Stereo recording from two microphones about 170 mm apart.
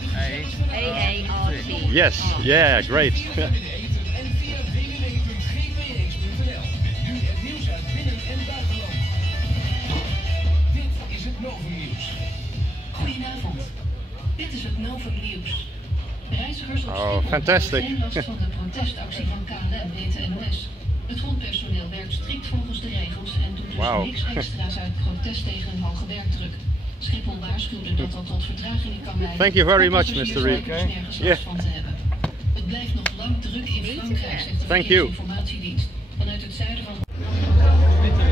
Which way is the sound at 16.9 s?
20° right (ahead or behind).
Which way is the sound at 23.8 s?
20° right (ahead or behind).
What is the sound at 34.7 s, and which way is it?
Speech, 15° right (ahead or behind).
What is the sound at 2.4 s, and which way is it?
Speech, 15° right (ahead or behind).